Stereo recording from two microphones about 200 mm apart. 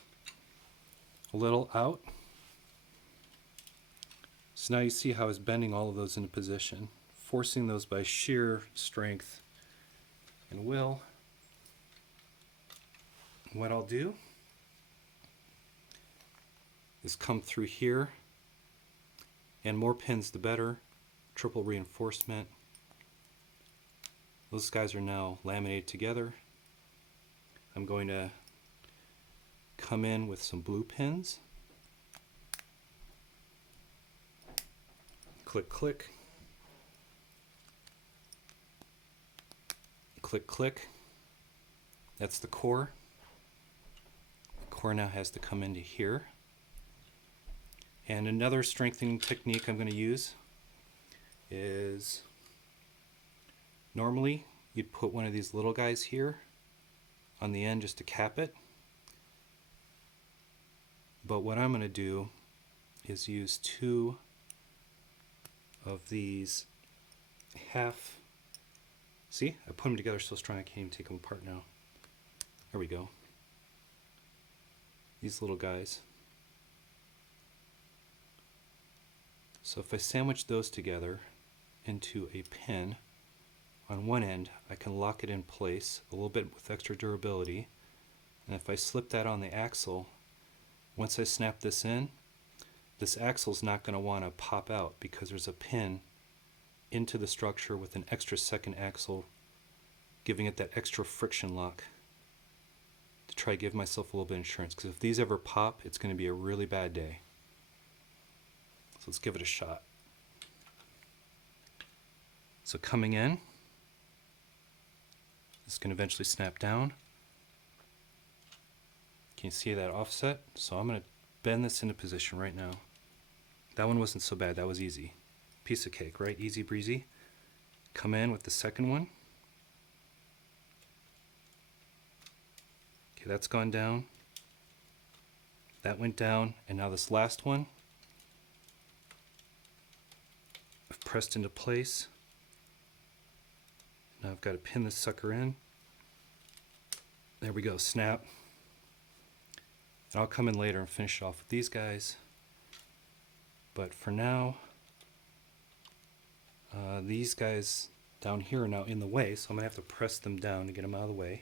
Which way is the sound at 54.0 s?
35° right (ahead or behind).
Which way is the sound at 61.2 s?
35° right (ahead or behind).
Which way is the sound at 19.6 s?
30° right (ahead or behind).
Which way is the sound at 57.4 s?
35° right (ahead or behind).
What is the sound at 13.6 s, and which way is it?
Speech, 45° right (ahead or behind).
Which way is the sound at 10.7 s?
70° right (ahead or behind).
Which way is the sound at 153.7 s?
40° right (ahead or behind).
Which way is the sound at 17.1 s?
35° right (ahead or behind).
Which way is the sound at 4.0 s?
55° right (ahead or behind).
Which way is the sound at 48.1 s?
35° right (ahead or behind).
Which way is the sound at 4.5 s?
30° right (ahead or behind).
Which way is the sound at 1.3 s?
30° right (ahead or behind).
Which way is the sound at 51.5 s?
35° right (ahead or behind).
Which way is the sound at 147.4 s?
55° right (ahead or behind).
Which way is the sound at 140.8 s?
50° right (ahead or behind).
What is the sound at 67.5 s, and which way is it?
Speech, 30° right (ahead or behind).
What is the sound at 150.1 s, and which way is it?
Speech, 40° right (ahead or behind).